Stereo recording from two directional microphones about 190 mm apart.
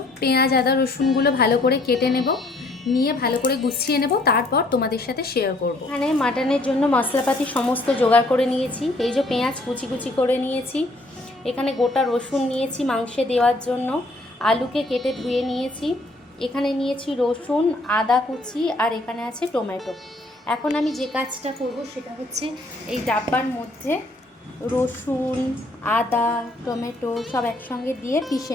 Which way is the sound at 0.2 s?
55° left (ahead or behind).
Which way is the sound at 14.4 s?
Centre (ahead or behind).